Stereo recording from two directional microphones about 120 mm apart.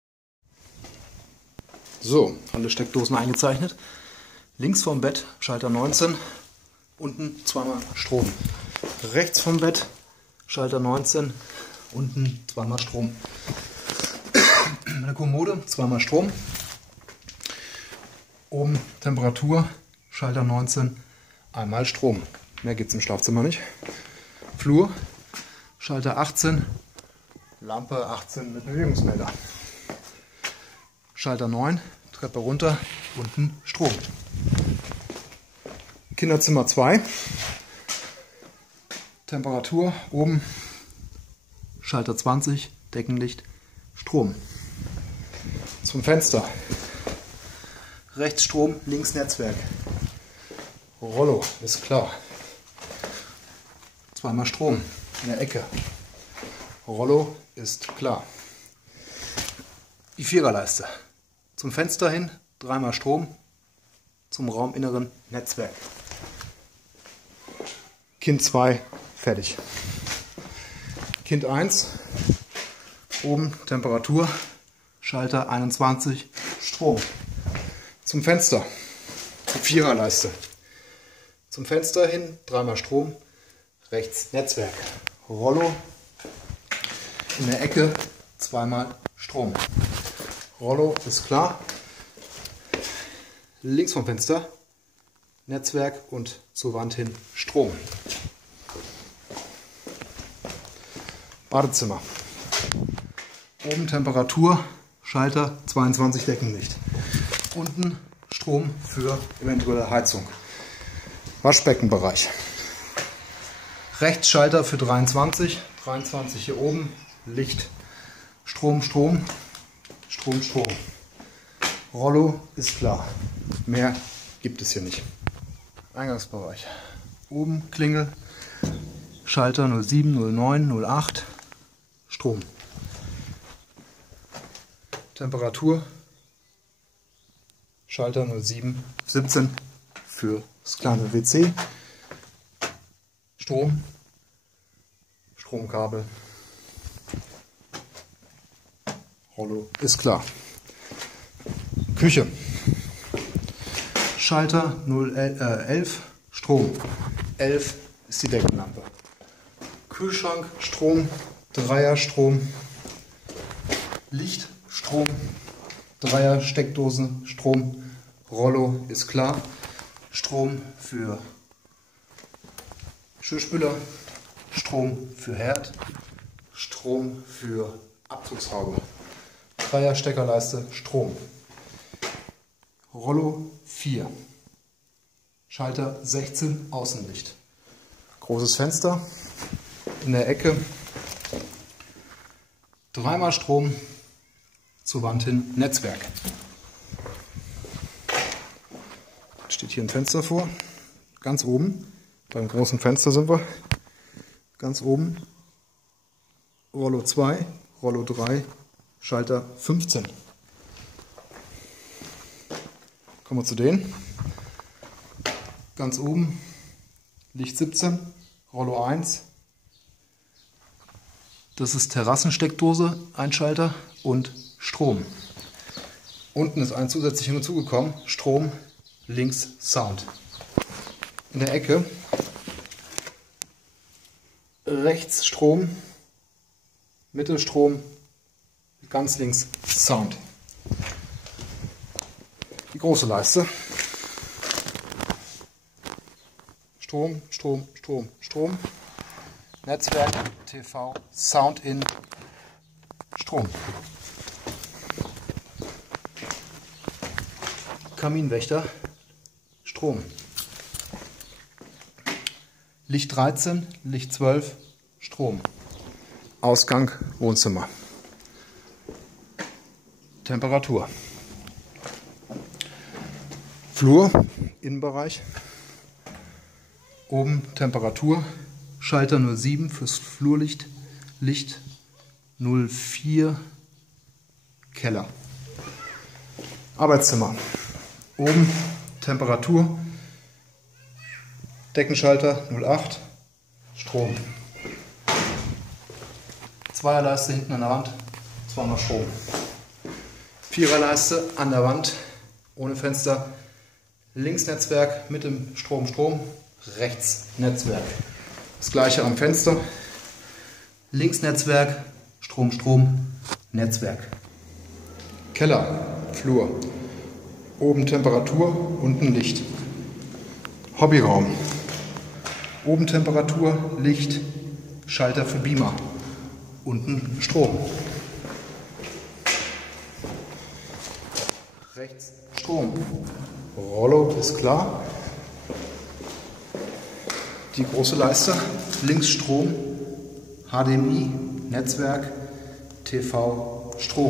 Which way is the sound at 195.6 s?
Centre (ahead or behind).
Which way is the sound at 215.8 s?
Centre (ahead or behind).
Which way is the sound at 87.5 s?
15° left (ahead or behind).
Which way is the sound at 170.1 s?
Centre (ahead or behind).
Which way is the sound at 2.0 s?
5° left (ahead or behind).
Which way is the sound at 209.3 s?
25° left (ahead or behind).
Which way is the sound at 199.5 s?
30° left (ahead or behind).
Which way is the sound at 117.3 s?
15° left (ahead or behind).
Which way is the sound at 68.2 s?
Centre (ahead or behind).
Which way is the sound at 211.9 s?
10° left (ahead or behind).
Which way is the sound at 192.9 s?
Centre (ahead or behind).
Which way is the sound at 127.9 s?
20° left (ahead or behind).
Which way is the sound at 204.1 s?
20° left (ahead or behind).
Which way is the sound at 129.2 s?
15° left (ahead or behind).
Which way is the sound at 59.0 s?
25° left (ahead or behind).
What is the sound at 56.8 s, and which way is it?
Speech, centre (ahead or behind).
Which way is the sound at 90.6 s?
10° left (ahead or behind).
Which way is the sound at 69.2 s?
15° right (ahead or behind).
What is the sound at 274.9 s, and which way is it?
Speech, 40° left (ahead or behind).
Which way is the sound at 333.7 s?
15° left (ahead or behind).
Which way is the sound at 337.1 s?
5° left (ahead or behind).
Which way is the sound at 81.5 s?
5° left (ahead or behind).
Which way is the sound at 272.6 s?
5° right (ahead or behind).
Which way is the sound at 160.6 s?
5° right (ahead or behind).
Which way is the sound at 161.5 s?
Centre (ahead or behind).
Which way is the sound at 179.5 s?
Centre (ahead or behind).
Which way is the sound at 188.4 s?
30° left (ahead or behind).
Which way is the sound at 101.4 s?
5° right (ahead or behind).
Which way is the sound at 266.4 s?
20° left (ahead or behind).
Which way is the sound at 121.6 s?
5° left (ahead or behind).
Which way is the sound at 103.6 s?
10° left (ahead or behind).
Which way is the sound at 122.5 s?
20° left (ahead or behind).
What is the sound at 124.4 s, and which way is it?
Speech, 10° left (ahead or behind).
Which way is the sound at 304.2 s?
15° right (ahead or behind).